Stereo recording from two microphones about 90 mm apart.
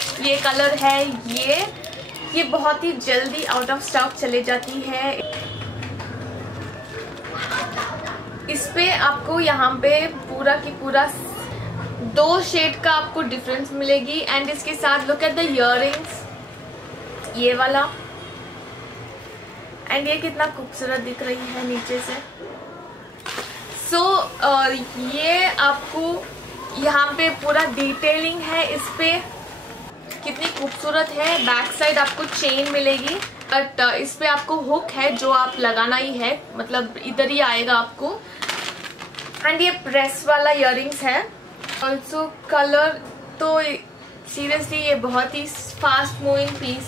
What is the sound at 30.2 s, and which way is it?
Speech, 5° left (ahead or behind).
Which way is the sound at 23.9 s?
10° left (ahead or behind).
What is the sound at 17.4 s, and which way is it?
A woman's voice, 15° left (ahead or behind).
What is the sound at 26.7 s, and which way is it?
Speech, 10° left (ahead or behind).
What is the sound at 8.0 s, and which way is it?
A woman's voice, 15° left (ahead or behind).